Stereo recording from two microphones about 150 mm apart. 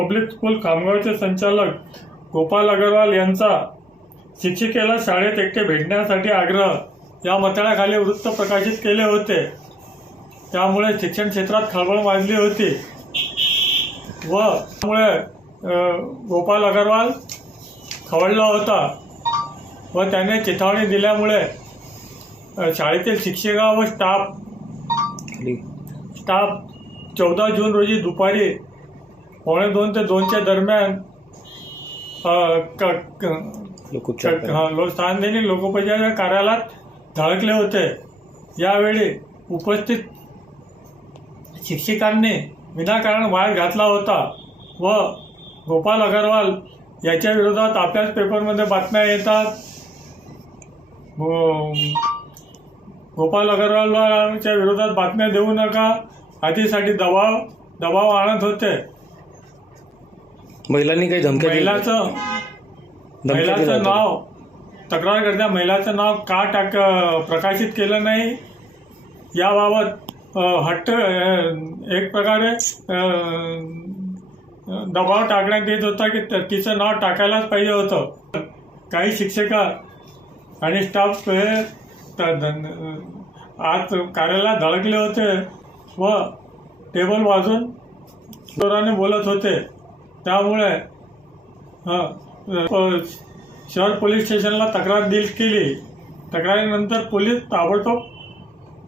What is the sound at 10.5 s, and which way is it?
A man's voice, 10° left (ahead or behind).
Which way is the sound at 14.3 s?
5° left (ahead or behind).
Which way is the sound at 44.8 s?
10° left (ahead or behind).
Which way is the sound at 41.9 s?
10° left (ahead or behind).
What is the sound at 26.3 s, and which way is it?
A man's voice, 5° left (ahead or behind).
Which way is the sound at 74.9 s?
10° left (ahead or behind).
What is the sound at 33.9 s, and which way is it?
A man's voice, 15° left (ahead or behind).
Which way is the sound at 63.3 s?
15° left (ahead or behind).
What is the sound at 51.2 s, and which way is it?
Mantra, 5° left (ahead or behind).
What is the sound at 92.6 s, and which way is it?
Speech, 10° left (ahead or behind).